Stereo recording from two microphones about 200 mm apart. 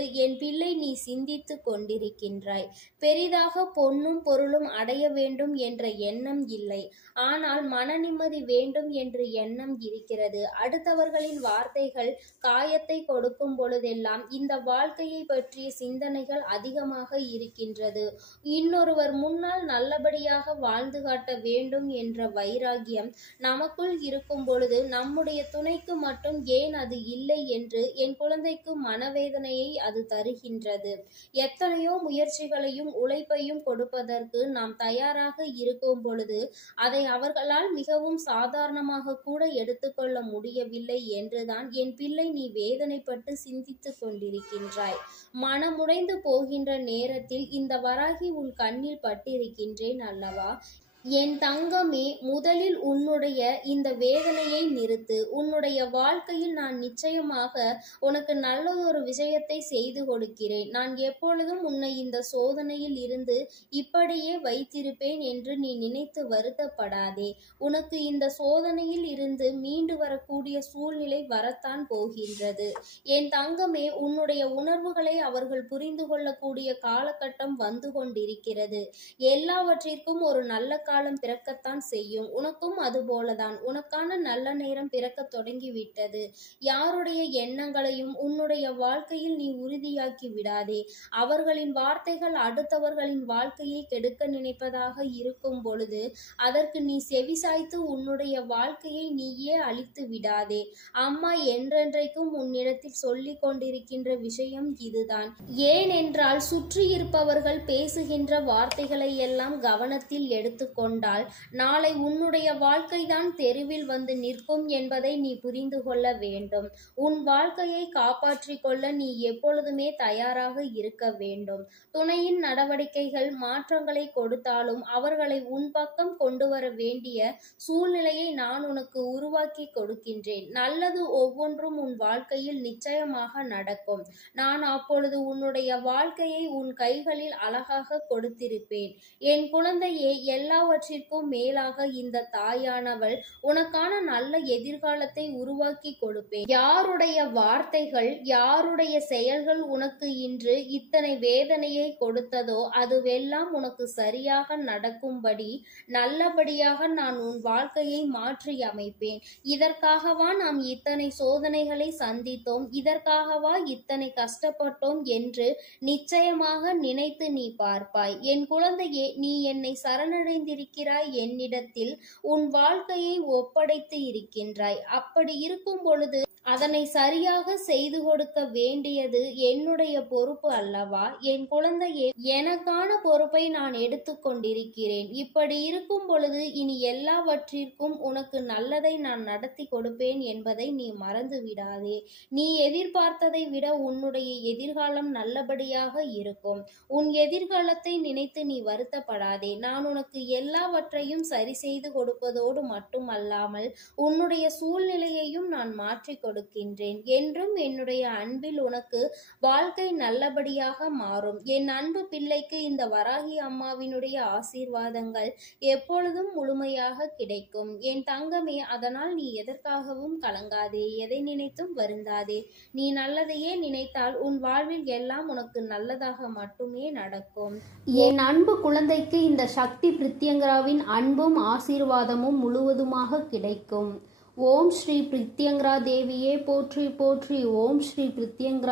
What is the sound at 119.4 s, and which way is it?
A woman's voice, 50° right (ahead or behind).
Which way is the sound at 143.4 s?
45° right (ahead or behind).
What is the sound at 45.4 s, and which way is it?
A woman's voice, 50° right (ahead or behind).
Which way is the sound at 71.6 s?
50° right (ahead or behind).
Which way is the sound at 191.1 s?
50° right (ahead or behind).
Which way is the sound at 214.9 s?
50° right (ahead or behind).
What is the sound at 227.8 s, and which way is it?
A woman's voice, 15° right (ahead or behind).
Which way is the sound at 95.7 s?
55° right (ahead or behind).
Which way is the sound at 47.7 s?
50° right (ahead or behind).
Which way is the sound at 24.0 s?
50° right (ahead or behind).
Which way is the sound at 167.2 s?
50° right (ahead or behind).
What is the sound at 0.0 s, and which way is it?
A woman's voice, 50° right (ahead or behind).